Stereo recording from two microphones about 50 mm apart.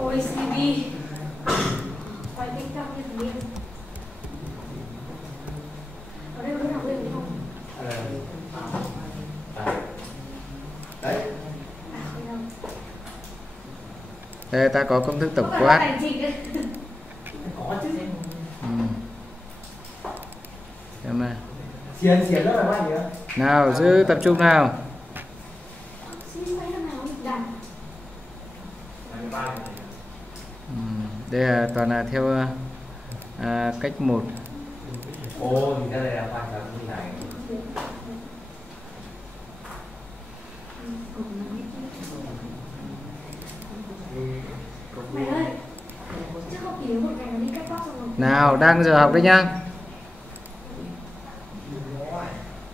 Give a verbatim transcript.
Oi, Stevie. Vai TikTok như thế nào? Ở đây có đọc lên không? Ờ. À. Đấy. À, không đâu. Đây ta có công thức tổng quát. Có chứ. Ừ. Xem nào. Xiên xiên đó là bao nhiêu? Nào, giữ tập trung nào. Ừ, đây là toàn là theo à, cách một. Ô, thì đây là hoàn toàn như này. Mày ơi, chứ không yếu một ngày đi cách bóc xong rồi. Nào, đang giờ học đấy nhá.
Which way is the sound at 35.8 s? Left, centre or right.
Centre.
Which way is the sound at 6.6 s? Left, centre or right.
Centre.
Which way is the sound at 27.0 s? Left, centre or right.
Centre.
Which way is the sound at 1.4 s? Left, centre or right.
Centre.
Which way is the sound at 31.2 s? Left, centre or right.
Centre.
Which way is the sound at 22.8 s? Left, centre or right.
Centre.